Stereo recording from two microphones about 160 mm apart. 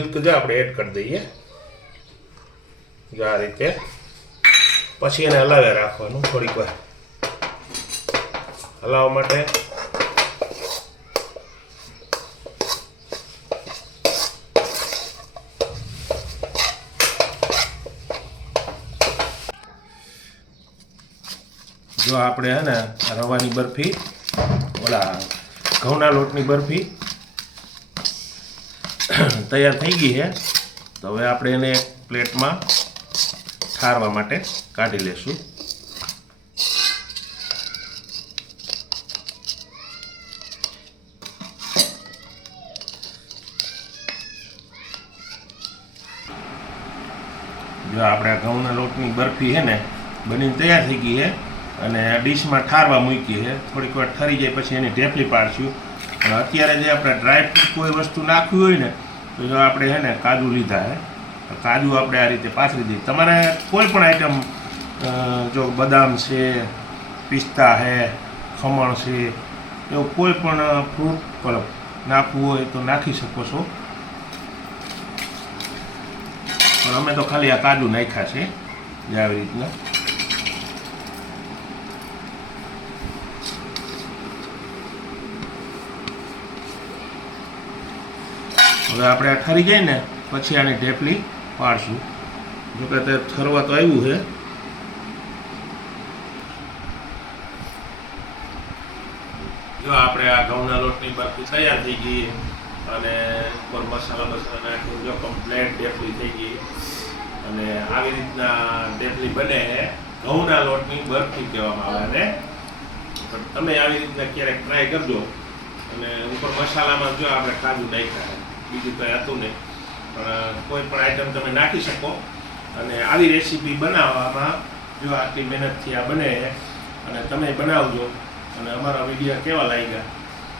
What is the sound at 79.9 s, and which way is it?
Ratchet, 90° right.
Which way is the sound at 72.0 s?
10° right (ahead or behind).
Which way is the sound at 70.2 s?
10° right (ahead or behind).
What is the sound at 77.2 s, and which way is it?
Speech, 10° right (ahead or behind).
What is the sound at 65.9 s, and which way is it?
Speech, 20° right (ahead or behind).